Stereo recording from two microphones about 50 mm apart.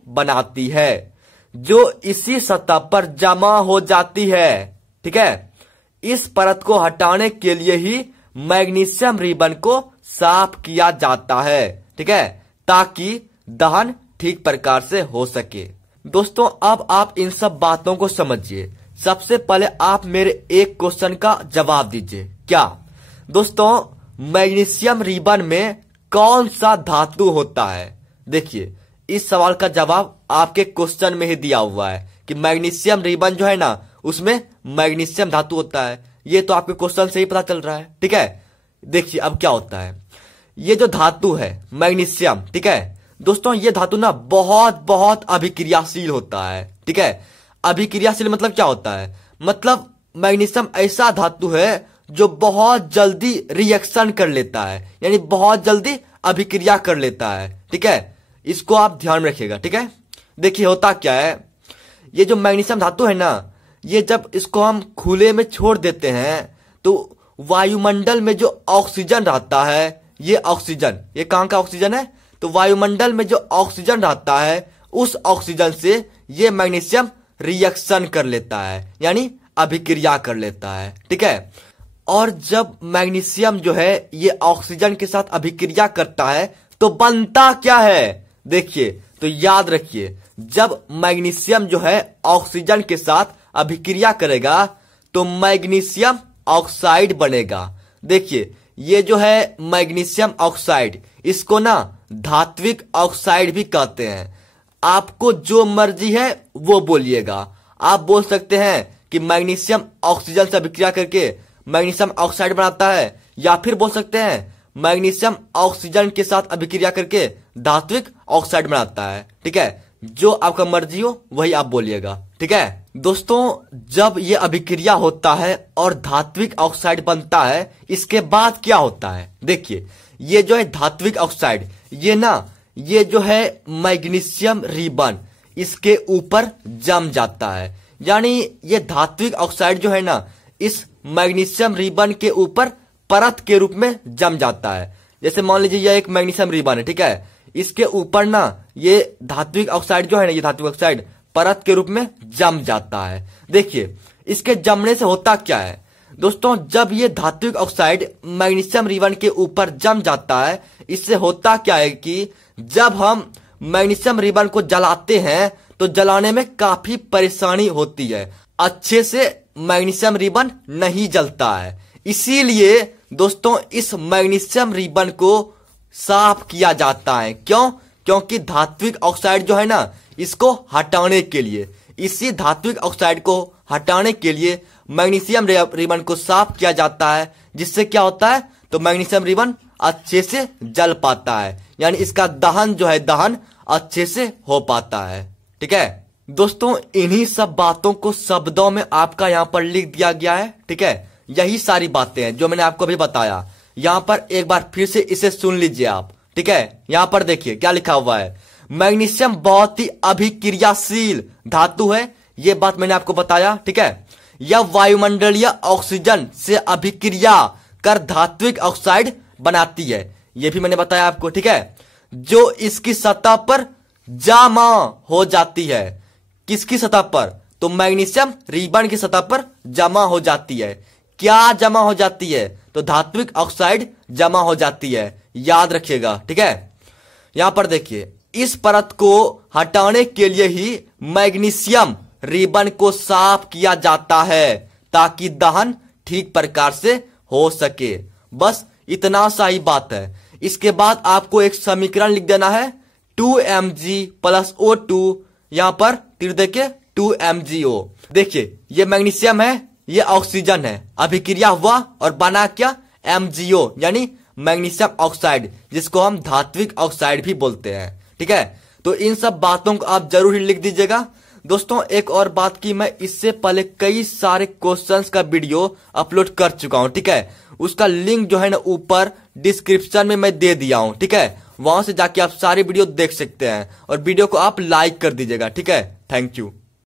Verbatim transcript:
बनाती है, जो इसी सतह पर जमा हो जाती है। ठीक है, इस परत को हटाने के लिए ही मैग्नीशियम रिबन को साफ किया जाता है। ठीक है, ताकि दहन ठीक प्रकार से हो सके। दोस्तों, अब आप इन सब बातों को समझिए। सबसे पहले आप मेरे एक क्वेश्चन का जवाब दीजिए। क्या दोस्तों, मैग्नीशियम रिबन में कौन सा धातु होता है? देखिए, इस सवाल का जवाब आपके क्वेश्चन में ही दिया हुआ है कि मैग्नीशियम रिबन जो है ना, उसमें मैग्नीशियम धातु होता है। ये तो आपके क्वेश्चन से ही पता चल रहा है। ठीक है, देखिए अब क्या होता है। ये जो धातु है मैग्नीशियम, ठीक है दोस्तों, ये धातु ना बहुत बहुत अभिक्रियाशील होता है। ठीक है, अभिक्रियाशील मतलब क्या होता है? मतलब मैग्नीशियम ऐसा धातु है जो बहुत जल्दी रिएक्शन कर लेता है, यानी बहुत जल्दी अभिक्रिया कर लेता है। ठीक है, इसको आप ध्यान में रखिएगा। ठीक है, देखिए होता क्या है, ये जो मैग्नीशियम धातु है ना, ये जब इसको हम खुले में छोड़ देते हैं तो वायुमंडल में जो ऑक्सीजन रहता है, ये ऑक्सीजन, ये कहां का ऑक्सीजन है? तो वायुमंडल में जो ऑक्सीजन रहता है, उस ऑक्सीजन से ये मैग्नीशियम रिएक्शन कर लेता है, यानी अभिक्रिया कर लेता है। ठीक है, और जब मैग्नीशियम जो है ये ऑक्सीजन के साथ अभिक्रिया करता है तो बनता क्या है? देखिए, तो याद रखिए, जब मैग्नीशियम जो है ऑक्सीजन के साथ अभिक्रिया करेगा तो मैग्नीशियम ऑक्साइड बनेगा। देखिए, ये जो है मैग्नीशियम ऑक्साइड, इसको ना धात्विक ऑक्साइड भी कहते हैं। आपको जो मर्जी है वो बोलिएगा। आप बोल सकते हैं कि मैग्नीशियम ऑक्सीजन से अभिक्रिया करके मैग्नीशियम ऑक्साइड बनाता है, या फिर बोल सकते हैं मैग्नीशियम ऑक्सीजन के साथ अभिक्रिया करके धात्विक ऑक्साइड बनाता है। ठीक है, जो आपका मर्जी हो वही आप बोलिएगा। ठीक है दोस्तों, जब ये अभिक्रिया होता है और धात्विक ऑक्साइड बनता है, इसके बाद क्या होता है? देखिए, ये जो है धात्विक ऑक्साइड, ये ना ये जो है मैग्नीशियम रिबन इसके ऊपर जम जाता है, यानी ये धात्विक ऑक्साइड जो है ना, इस मैग्नीशियम रिबन के ऊपर परत के रूप में जम जाता है। जैसे मान लीजिए यह एक मैग्नीशियम रिबन है। ठीक है, इसके ऊपर ना ये धात्विक ऑक्साइड जो है ना, ये धात्विक ऑक्साइड परत के रूप में जम जाता है। देखिए, इसके जमने से होता क्या है दोस्तों, जब ये धात्विक ऑक्साइड मैग्नीशियम रिबन के ऊपर जम जाता है, इससे होता क्या है कि जब हम मैग्नीशियम रिबन को जलाते हैं तो जलाने में काफी परेशानी होती है, अच्छे से मैग्नीशियम रिबन नहीं जलता है। इसीलिए दोस्तों इस मैग्नीशियम रिबन को साफ किया जाता है। क्यों? क्योंकि धात्विक ऑक्साइड जो है ना, इसको हटाने के लिए, इसी धात्विक ऑक्साइड को हटाने के लिए मैग्नीशियम रिबन को साफ किया जाता है, जिससे क्या होता है, तो मैग्नीशियम रिबन अच्छे से जल पाता है, यानी इसका दहन जो है दहन अच्छे से हो पाता है। ठीक है दोस्तों, इन्हीं सब बातों को शब्दों में आपका यहाँ पर लिख दिया गया है। ठीक है, यही सारी बातें हैं जो मैंने आपको अभी बताया। यहाँ पर एक बार फिर से इसे सुन लीजिए आप। ठीक है, यहाँ पर देखिए क्या लिखा हुआ है, मैग्नीशियम बहुत ही अभिक्रियाशील धातु है, ये बात मैंने आपको बताया। ठीक है, यह वायुमंडलीय ऑक्सीजन से अभिक्रिया कर धात्विक ऑक्साइड बनाती है, ये भी मैंने बताया आपको। ठीक है, जो इसकी सतह पर जमा हो जाती है। किसकी सतह पर? तो मैग्नीशियम रिबन की सतह पर जमा हो जाती है। क्या जमा हो जाती है? तो धात्विक ऑक्साइड जमा हो जाती है, याद रखिएगा। ठीक है, यहां पर देखिए, इस परत को हटाने के लिए ही मैग्नीशियम रिबन को साफ किया जाता है, ताकि दहन ठीक प्रकार से हो सके। बस इतना सा ही बात है। इसके बाद आपको एक समीकरण लिख देना है, to M G plus O two, यहां पर तीर देके टू एम जी ओ। देखिए, ये मैग्नीशियम है, ये ऑक्सीजन है, अभिक्रिया हुआ और बना क्या? एम जी ओ, यानी मैग्नीशियम ऑक्साइड, जिसको हम धात्विक ऑक्साइड भी बोलते हैं। ठीक है, तो इन सब बातों को आप जरूर ही लिख दीजिएगा। दोस्तों एक और बात की, मैं इससे पहले कई सारे क्वेश्चंस का वीडियो अपलोड कर चुका हूं। ठीक है, उसका लिंक जो है ना ऊपर डिस्क्रिप्शन में मैं दे दिया हूं। ठीक है, वहां से जाके आप सारे वीडियो देख सकते हैं और वीडियो को आप लाइक कर दीजिएगा। ठीक है, थैंक यू।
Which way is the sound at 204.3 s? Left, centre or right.
Centre.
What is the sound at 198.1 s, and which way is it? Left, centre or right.
Speech, centre.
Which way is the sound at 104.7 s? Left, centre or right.
Right.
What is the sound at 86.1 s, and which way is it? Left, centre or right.
Speech, centre.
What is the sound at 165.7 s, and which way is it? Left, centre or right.
A man's voice, right.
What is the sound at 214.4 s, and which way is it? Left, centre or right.
Speech, centre.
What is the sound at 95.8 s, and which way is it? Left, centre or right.
Speech, centre.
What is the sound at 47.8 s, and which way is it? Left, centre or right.
A man's voice, centre.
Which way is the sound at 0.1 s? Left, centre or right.
Right.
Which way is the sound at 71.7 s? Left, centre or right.
Centre.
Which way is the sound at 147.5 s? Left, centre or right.
Right.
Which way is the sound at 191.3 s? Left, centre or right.
Centre.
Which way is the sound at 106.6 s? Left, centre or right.
Right.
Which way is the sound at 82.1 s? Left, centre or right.
Right.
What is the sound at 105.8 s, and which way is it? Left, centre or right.
A man's voice, centre.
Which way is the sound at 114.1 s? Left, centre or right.
Centre.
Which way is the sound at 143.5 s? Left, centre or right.
Right.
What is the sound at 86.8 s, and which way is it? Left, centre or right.
Speech, right.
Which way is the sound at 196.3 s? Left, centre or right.
Centre.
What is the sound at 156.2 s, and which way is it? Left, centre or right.
A man's voice, right.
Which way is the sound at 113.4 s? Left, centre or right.
Right.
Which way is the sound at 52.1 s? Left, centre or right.
Centre.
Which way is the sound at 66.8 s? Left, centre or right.
Right.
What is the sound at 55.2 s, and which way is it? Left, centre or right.
A man's voice, right.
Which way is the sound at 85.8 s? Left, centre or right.
Centre.